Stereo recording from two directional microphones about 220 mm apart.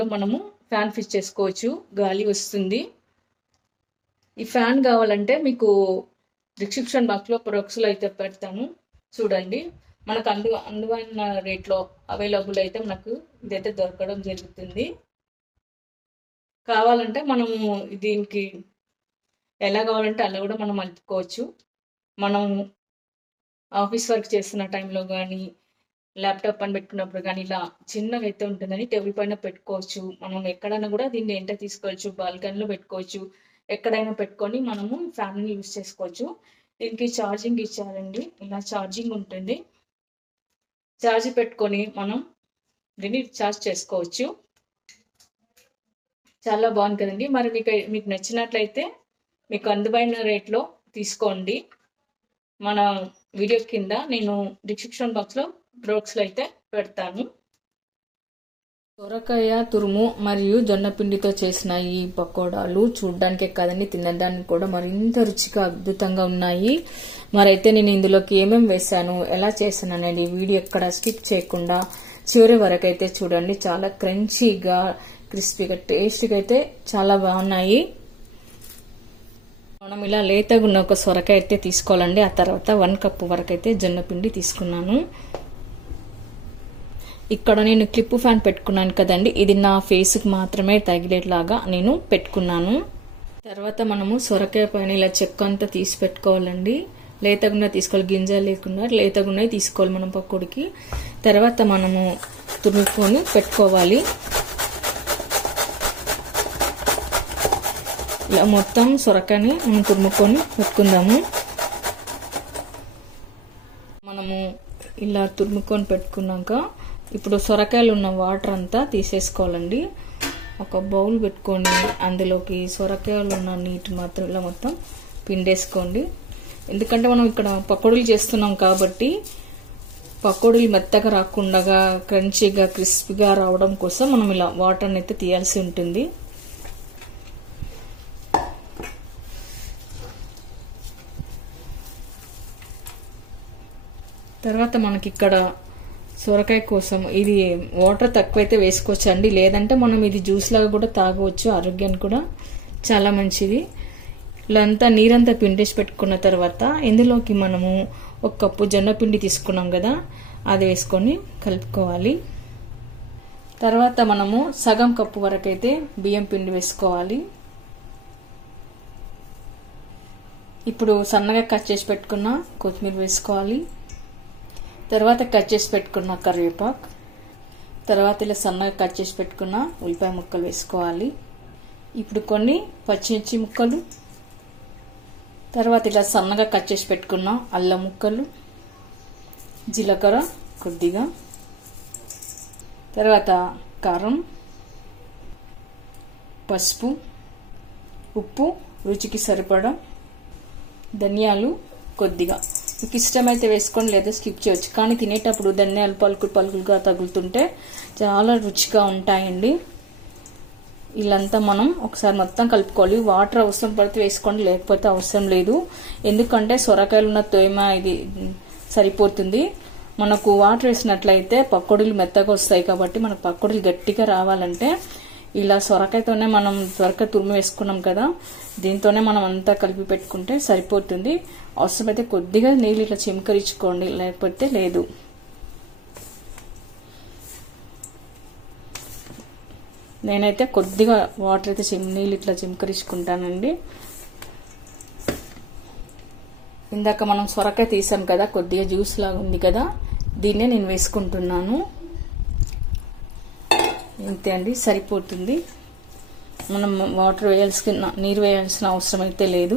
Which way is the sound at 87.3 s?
25° right (ahead or behind).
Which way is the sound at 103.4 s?
40° right (ahead or behind).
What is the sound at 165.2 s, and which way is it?
Speech, 25° right (ahead or behind).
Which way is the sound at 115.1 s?
30° right (ahead or behind).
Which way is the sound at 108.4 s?
45° right (ahead or behind).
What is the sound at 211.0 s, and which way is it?
A woman's voice, 25° right (ahead or behind).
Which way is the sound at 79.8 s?
25° right (ahead or behind).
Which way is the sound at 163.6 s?
25° right (ahead or behind).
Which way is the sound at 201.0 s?
30° right (ahead or behind).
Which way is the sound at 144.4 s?
45° right (ahead or behind).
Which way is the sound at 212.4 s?
25° right (ahead or behind).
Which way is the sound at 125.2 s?
40° right (ahead or behind).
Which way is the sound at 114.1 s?
35° right (ahead or behind).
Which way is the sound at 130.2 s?
40° right (ahead or behind).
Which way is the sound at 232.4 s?
25° right (ahead or behind).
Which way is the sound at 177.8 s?
30° right (ahead or behind).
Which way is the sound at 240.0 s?
25° right (ahead or behind).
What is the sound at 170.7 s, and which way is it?
Speech, 30° right (ahead or behind).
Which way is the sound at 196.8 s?
30° right (ahead or behind).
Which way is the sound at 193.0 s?
30° right (ahead or behind).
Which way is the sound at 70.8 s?
15° right (ahead or behind).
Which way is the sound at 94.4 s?
35° right (ahead or behind).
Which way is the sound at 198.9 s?
25° right (ahead or behind).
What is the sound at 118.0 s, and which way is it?
Speech, 25° right (ahead or behind).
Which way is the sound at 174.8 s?
25° right (ahead or behind).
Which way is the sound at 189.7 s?
25° right (ahead or behind).